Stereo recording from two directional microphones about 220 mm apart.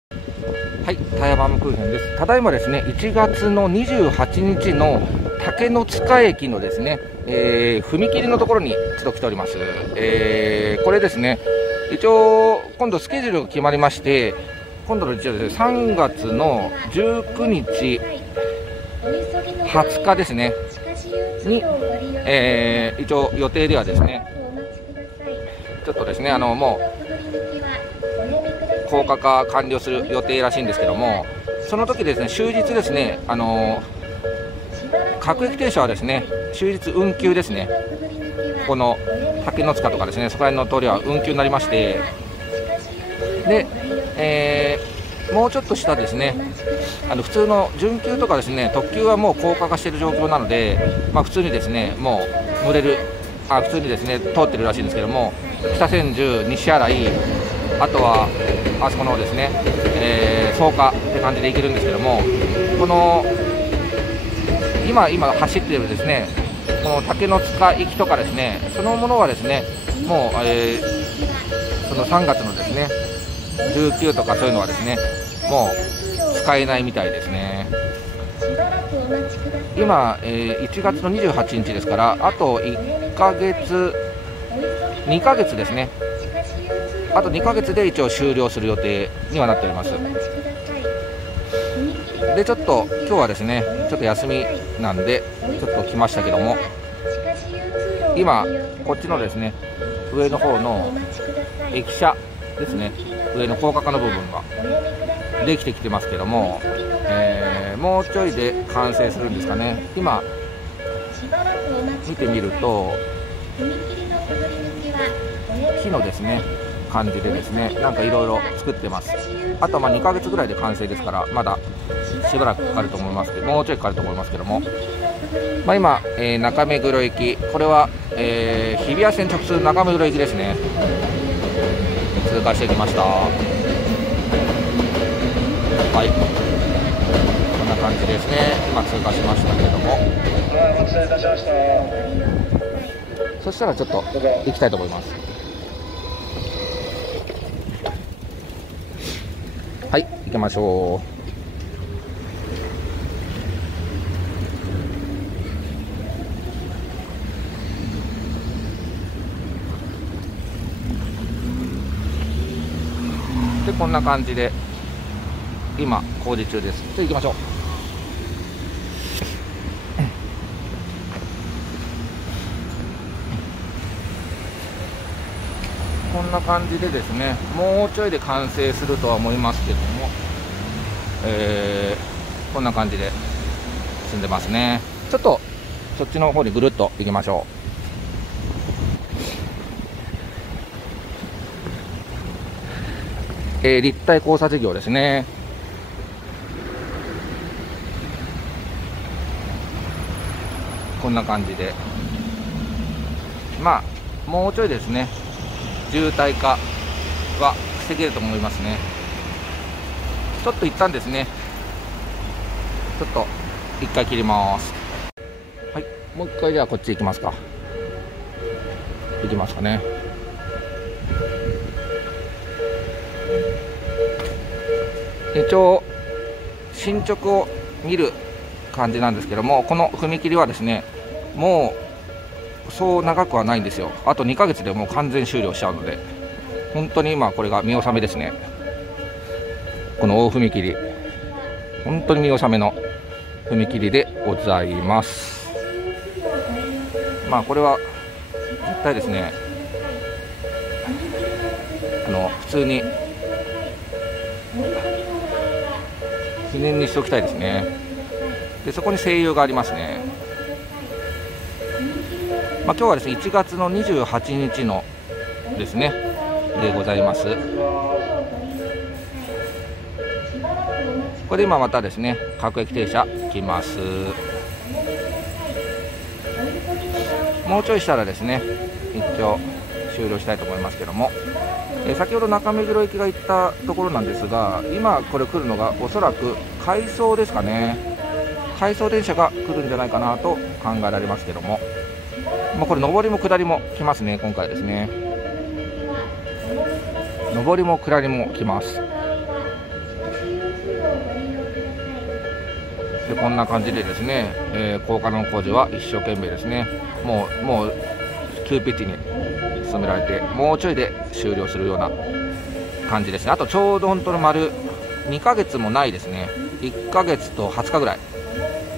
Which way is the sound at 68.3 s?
5° right (ahead or behind).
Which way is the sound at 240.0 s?
5° left (ahead or behind).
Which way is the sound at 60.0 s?
5° right (ahead or behind).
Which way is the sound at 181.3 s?
Centre (ahead or behind).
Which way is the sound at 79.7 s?
5° right (ahead or behind).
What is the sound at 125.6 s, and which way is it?
Speech, 5° left (ahead or behind).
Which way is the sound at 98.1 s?
Centre (ahead or behind).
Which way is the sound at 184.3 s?
5° right (ahead or behind).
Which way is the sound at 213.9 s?
5° left (ahead or behind).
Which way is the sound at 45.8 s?
Centre (ahead or behind).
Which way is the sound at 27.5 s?
50° right (ahead or behind).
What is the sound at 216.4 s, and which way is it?
Speech, 25° left (ahead or behind).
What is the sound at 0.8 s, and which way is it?
Speech, centre (ahead or behind).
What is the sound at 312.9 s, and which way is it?
Speech, 5° right (ahead or behind).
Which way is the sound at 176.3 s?
10° left (ahead or behind).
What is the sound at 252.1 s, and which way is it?
Speech, centre (ahead or behind).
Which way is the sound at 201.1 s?
Centre (ahead or behind).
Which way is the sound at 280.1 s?
10° right (ahead or behind).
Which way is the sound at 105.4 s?
5° left (ahead or behind).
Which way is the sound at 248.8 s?
Centre (ahead or behind).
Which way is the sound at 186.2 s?
30° right (ahead or behind).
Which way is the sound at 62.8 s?
5° right (ahead or behind).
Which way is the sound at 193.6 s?
5° left (ahead or behind).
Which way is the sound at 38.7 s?
Centre (ahead or behind).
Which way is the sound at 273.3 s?
Centre (ahead or behind).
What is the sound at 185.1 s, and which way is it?
Speech, 15° right (ahead or behind).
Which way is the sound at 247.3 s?
5° left (ahead or behind).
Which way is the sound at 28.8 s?
5° right (ahead or behind).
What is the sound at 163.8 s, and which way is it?
Speech, 5° left (ahead or behind).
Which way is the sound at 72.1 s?
10° right (ahead or behind).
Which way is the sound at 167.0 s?
25° right (ahead or behind).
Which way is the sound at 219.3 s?
30° right (ahead or behind).